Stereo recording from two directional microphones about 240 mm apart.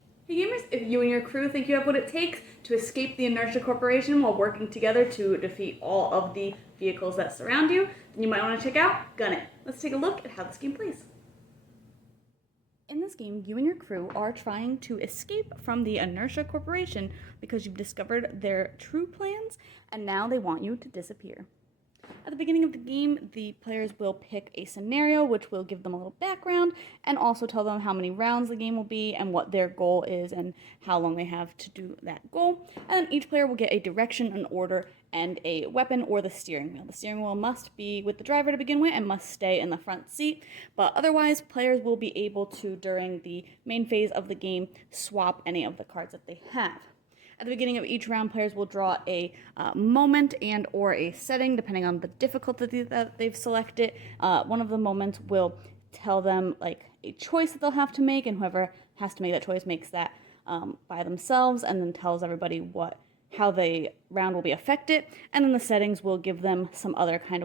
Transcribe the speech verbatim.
Hey gamers, if you and your crew think you have what it takes to escape the Inertia Corporation while working together to defeat all of the vehicles that surround you, then you might want to check out Gun It. Let's take a look at how this game plays. In this game, you and your crew are trying to escape from the Inertia Corporation because you've discovered their true plans, and now they want you to disappear. At the beginning of the game, the players will pick a scenario which will give them a little background and also tell them how many rounds the game will be and what their goal is and how long they have to do that goal. And then each player will get a direction, an order, and a weapon or the steering wheel. The steering wheel must be with the driver to begin with and must stay in the front seat, but otherwise players will be able to, during the main phase of the game, swap any of the cards that they have. At the beginning of each round, players will draw a uh, moment and or a setting, depending on the difficulty that they've selected. Uh, one of the moments will tell them like a choice that they'll have to make, and whoever has to make that choice makes that um, by themselves, and then tells everybody what how the round will be affected. And then the settings will give them some other kind of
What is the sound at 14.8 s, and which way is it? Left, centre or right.
A woman's voice, right.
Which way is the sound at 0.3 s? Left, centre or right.
Centre.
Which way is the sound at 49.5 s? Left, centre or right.
Right.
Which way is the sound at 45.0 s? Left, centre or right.
Right.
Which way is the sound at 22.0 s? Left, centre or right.
Centre.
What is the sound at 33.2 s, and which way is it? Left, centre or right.
Speech, right.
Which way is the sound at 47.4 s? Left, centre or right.
Right.